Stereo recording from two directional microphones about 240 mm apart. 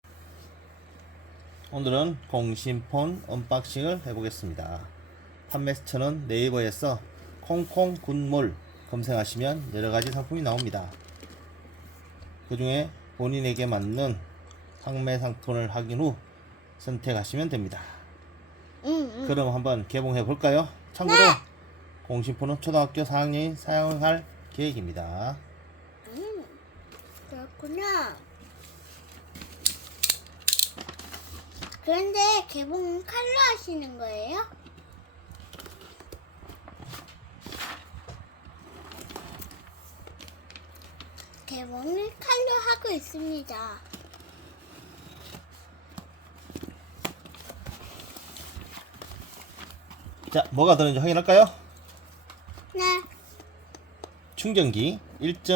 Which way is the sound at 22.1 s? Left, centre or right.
Right.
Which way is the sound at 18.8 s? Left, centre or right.
Centre.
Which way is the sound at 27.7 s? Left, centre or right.
Left.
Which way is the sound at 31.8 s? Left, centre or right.
Left.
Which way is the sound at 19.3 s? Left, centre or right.
Right.